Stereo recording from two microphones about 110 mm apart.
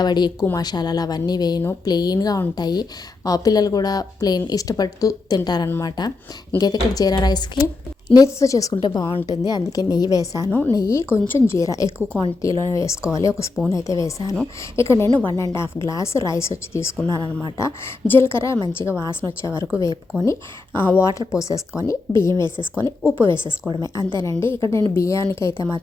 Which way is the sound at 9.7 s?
35° left (ahead or behind).